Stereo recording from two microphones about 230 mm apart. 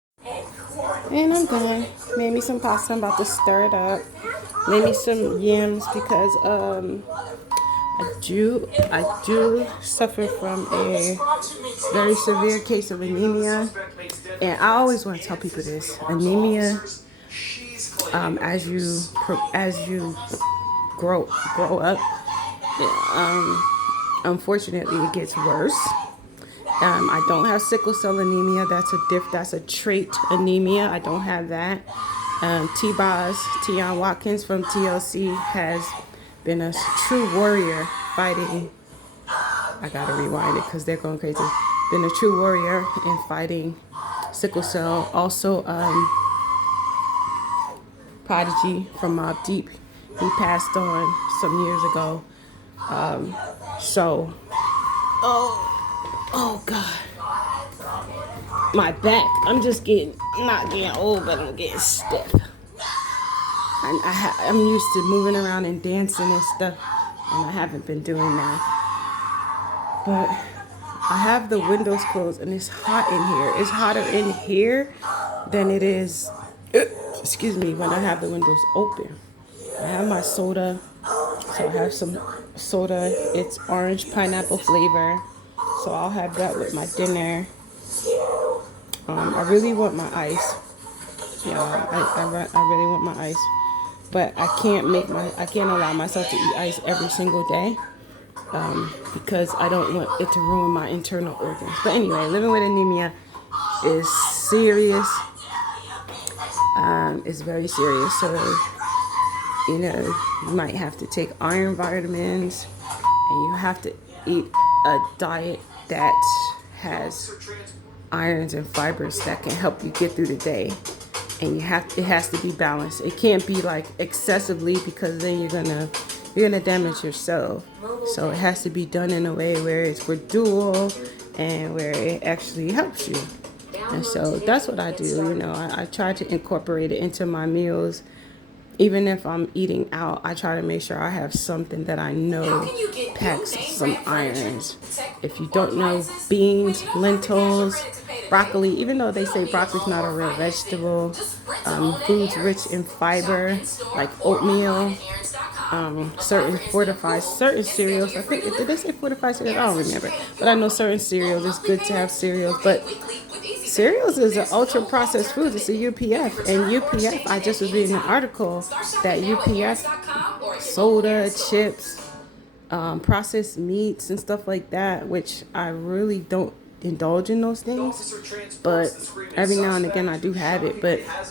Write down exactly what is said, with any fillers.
And I'm done. Made me some pasta. I'm about to stir it up. Made me some yams because um I do I do suffer from a very severe case of anemia, and I always want to tell people this: anemia, um, as you as you grow grow up, um, unfortunately, it gets worse. Um, I don't have sickle cell anemia. That's a diff. That's a trait anemia. I don't have that. Um, T-Boz, Tion Watkins from T L C has been a true warrior fighting. I gotta rewind it because they're going crazy. Been a true warrior in fighting sickle cell. Also, um, Prodigy from Mobb Deep. He passed on some years ago. Um, so, oh. Oh God, my back. I'm just getting, not getting old, but I'm getting stiff. And I ha- I'm used to moving around and dancing and stuff, and I haven't been doing that. But I have the windows closed, and it's hot in here. It's hotter in here than it is, excuse me, when I have the windows open. I have my soda, so I have some soda. It's orange pineapple flavor. So I'll have that with my dinner. Um, I really want my ice. Yeah, I, I, I really want my ice. But I can't make my, I can't allow myself to eat ice every single day. Um, because I don't want it to ruin my internal organs. But anyway, living with anemia is serious. Um, it's very serious. So, you know, you might have to take iron vitamins. And you have to eat a diet that has irons and fibers that can help you get through the day, and you have it has to be balanced. It can't be like excessively, because then you're gonna you're gonna damage yourself. So it has to be done in a way where it's gradual and where it actually helps you. And so that's what I do. You know, I, I try to incorporate it into my meals. Even if I'm eating out, I try to make sure I have something that I know packs some irons. If you don't know, beans, lentils, broccoli, even though they say broccoli's not a real vegetable, um, foods rich in fiber, like oatmeal, um, certain fortified, certain cereals. I think, did they say fortified cereals? I don't remember. But I know certain cereals, it's good to have cereals. But cereals is an ultra processed food. It's a U P F, and U P F, I just was reading an article that U P F, soda, chips, um, processed meats and stuff like that, which I really don't indulge in those things, but every now and again I do have it. But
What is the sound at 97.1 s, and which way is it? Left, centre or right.
Speech, left.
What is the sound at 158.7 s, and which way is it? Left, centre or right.
A woman's voice, centre.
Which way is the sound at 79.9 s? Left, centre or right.
Left.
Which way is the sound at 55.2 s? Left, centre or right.
Centre.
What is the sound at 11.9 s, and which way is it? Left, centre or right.
A woman's voice, left.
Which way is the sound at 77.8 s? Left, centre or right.
Centre.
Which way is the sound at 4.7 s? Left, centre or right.
Left.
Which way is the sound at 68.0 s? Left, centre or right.
Centre.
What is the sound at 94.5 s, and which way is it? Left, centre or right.
Speech, left.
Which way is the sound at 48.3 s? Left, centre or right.
Centre.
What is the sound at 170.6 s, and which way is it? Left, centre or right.
A woman's voice, centre.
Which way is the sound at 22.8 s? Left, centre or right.
Centre.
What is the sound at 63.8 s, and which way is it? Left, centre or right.
Speech, centre.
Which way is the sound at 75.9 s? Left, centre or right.
Centre.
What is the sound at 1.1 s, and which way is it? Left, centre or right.
A woman's voice, left.